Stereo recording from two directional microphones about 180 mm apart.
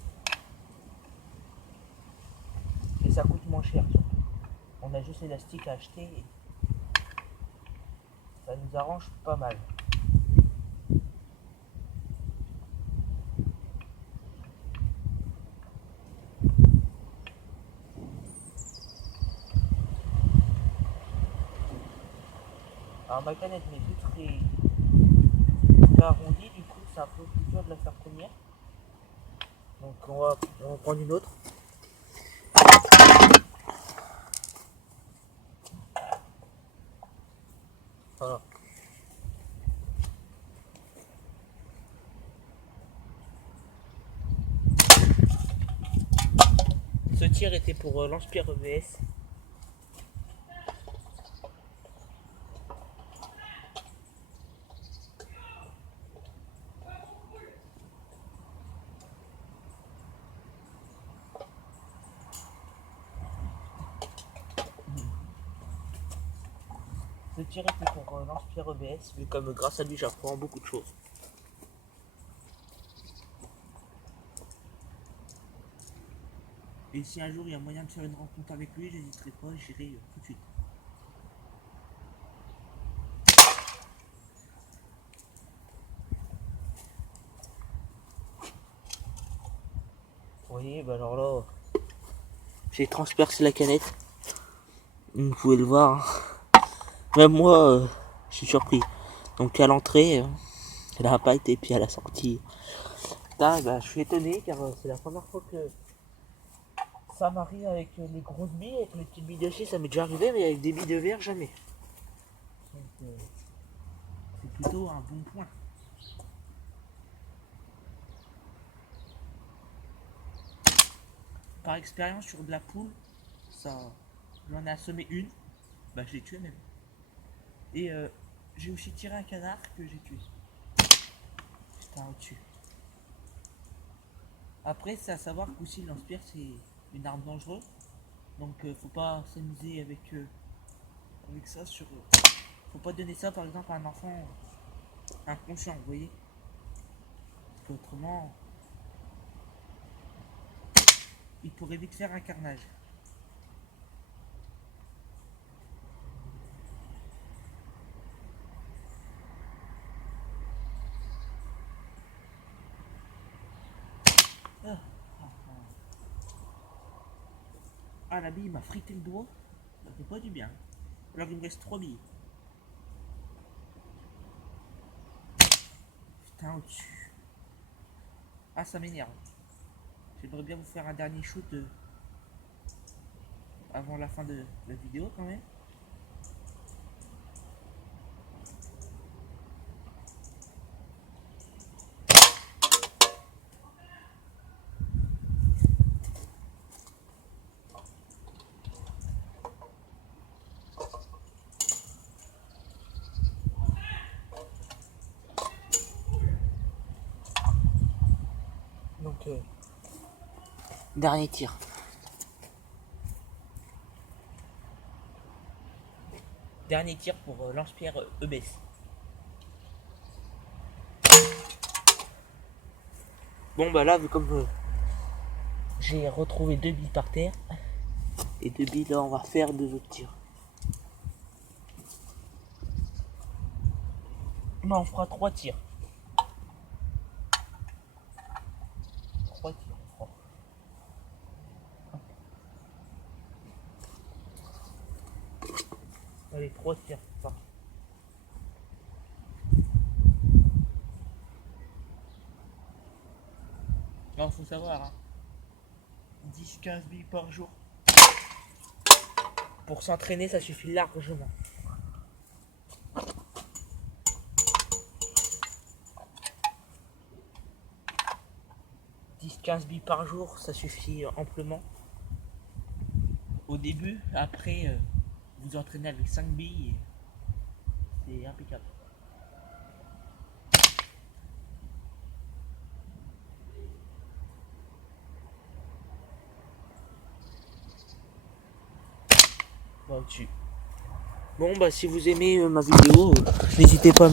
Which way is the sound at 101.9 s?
15° left (ahead or behind).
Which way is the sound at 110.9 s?
45° left (ahead or behind).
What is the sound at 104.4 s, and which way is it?
Speech, 5° right (ahead or behind).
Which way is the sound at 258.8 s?
Centre (ahead or behind).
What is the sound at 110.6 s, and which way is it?
Speech, 30° left (ahead or behind).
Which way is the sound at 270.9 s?
35° left (ahead or behind).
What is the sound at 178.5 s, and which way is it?
Speech, 55° left (ahead or behind).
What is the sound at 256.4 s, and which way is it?
Speech, 50° left (ahead or behind).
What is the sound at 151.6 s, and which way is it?
Speech, 55° left (ahead or behind).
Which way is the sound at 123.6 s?
50° left (ahead or behind).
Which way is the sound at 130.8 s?
55° left (ahead or behind).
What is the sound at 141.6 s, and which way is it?
Speech, 60° left (ahead or behind).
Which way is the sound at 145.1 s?
55° left (ahead or behind).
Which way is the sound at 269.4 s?
5° left (ahead or behind).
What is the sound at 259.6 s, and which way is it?
Speech, 55° left (ahead or behind).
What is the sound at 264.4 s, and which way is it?
Music, centre (ahead or behind).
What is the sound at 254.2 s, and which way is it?
Speech, 55° left (ahead or behind).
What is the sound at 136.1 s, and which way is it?
Speech, 55° left (ahead or behind).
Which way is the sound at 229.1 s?
15° left (ahead or behind).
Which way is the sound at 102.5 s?
35° left (ahead or behind).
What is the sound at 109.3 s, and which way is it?
Speech, centre (ahead or behind).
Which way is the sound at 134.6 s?
55° left (ahead or behind).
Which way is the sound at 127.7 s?
55° left (ahead or behind).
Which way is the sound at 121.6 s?
55° left (ahead or behind).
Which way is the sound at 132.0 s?
55° left (ahead or behind).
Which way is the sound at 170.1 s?
50° left (ahead or behind).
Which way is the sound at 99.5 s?
20° left (ahead or behind).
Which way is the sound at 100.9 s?
35° left (ahead or behind).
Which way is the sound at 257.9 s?
50° left (ahead or behind).